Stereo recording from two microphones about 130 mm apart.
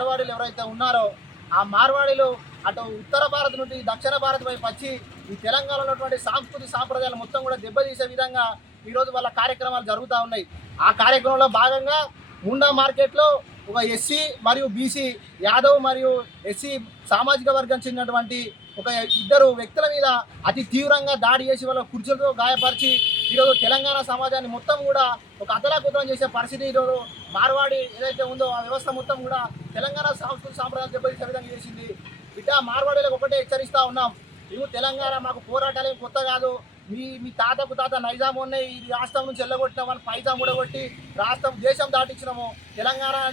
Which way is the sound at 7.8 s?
45° right (ahead or behind).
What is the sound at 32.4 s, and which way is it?
A man's voice, 45° right (ahead or behind).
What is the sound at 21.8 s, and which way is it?
A man's voice, 45° right (ahead or behind).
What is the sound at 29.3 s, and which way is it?
A man's voice, 45° right (ahead or behind).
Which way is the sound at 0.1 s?
45° right (ahead or behind).